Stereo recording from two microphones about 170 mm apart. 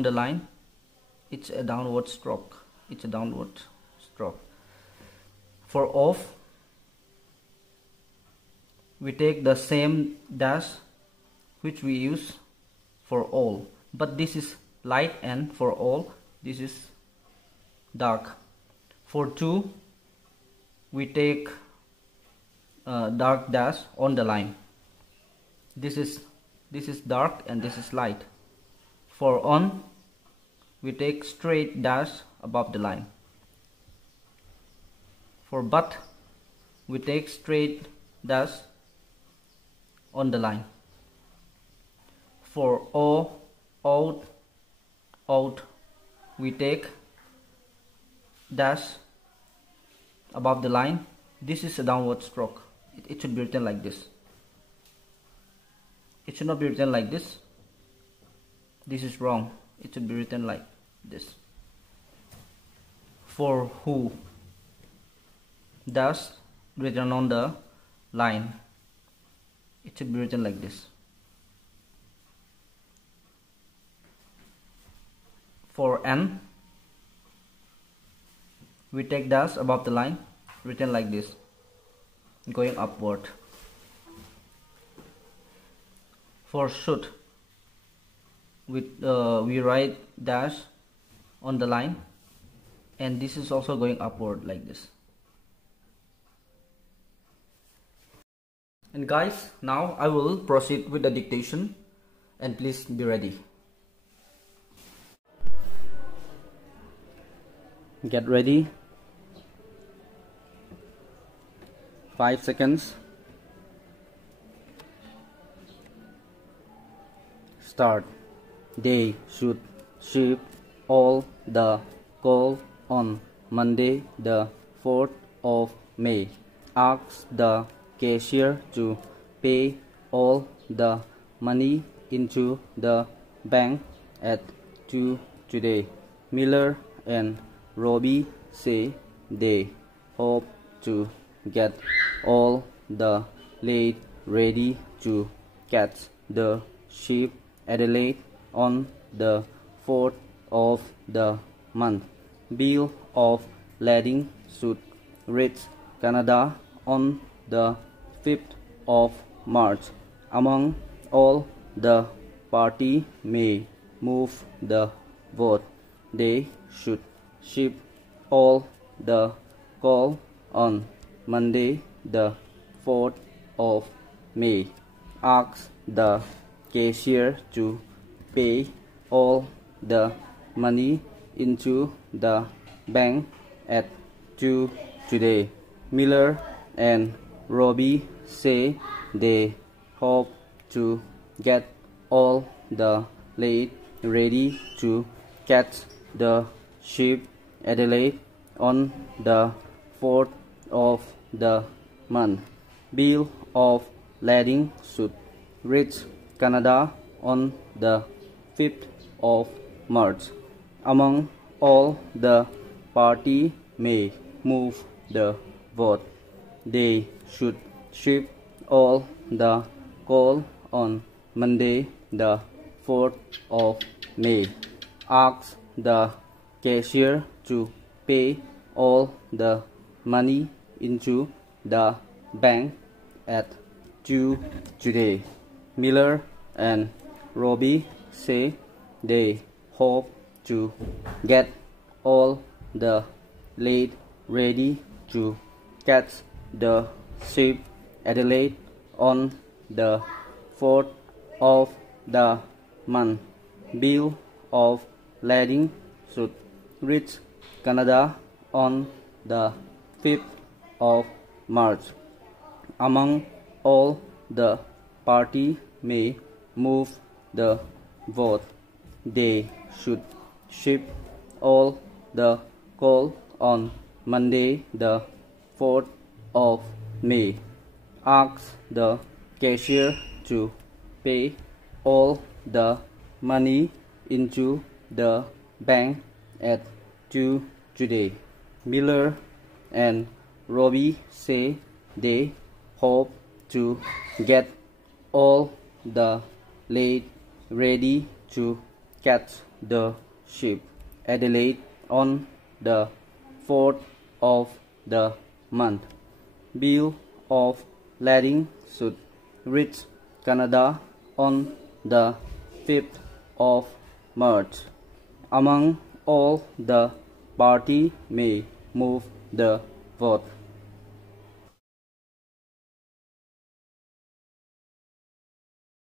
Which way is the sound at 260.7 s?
25° right (ahead or behind).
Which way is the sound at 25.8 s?
5° right (ahead or behind).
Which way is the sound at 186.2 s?
20° right (ahead or behind).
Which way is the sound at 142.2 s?
25° right (ahead or behind).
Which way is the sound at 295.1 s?
25° right (ahead or behind).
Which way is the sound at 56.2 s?
10° right (ahead or behind).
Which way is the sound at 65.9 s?
5° right (ahead or behind).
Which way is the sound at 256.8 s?
20° right (ahead or behind).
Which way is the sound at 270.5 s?
20° right (ahead or behind).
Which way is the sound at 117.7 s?
20° right (ahead or behind).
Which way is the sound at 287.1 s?
20° right (ahead or behind).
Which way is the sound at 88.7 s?
5° right (ahead or behind).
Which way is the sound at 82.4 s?
10° right (ahead or behind).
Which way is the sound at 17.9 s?
5° right (ahead or behind).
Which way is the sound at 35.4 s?
5° right (ahead or behind).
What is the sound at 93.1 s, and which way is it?
Speech, 5° right (ahead or behind).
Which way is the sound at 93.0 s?
5° right (ahead or behind).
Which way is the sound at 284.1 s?
25° right (ahead or behind).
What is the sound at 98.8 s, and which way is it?
Speech, 10° left (ahead or behind).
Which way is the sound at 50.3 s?
5° right (ahead or behind).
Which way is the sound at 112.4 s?
15° right (ahead or behind).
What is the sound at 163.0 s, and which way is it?
Speech, 20° right (ahead or behind).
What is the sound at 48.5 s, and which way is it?
Speech, 5° right (ahead or behind).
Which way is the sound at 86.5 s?
5° right (ahead or behind).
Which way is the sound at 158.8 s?
20° right (ahead or behind).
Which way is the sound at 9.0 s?
10° right (ahead or behind).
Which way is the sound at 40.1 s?
Centre (ahead or behind).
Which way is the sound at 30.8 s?
5° right (ahead or behind).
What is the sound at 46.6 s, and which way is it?
Speech, 5° right (ahead or behind).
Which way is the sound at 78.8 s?
10° right (ahead or behind).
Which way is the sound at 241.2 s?
40° right (ahead or behind).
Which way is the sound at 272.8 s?
20° right (ahead or behind).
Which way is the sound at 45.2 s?
5° right (ahead or behind).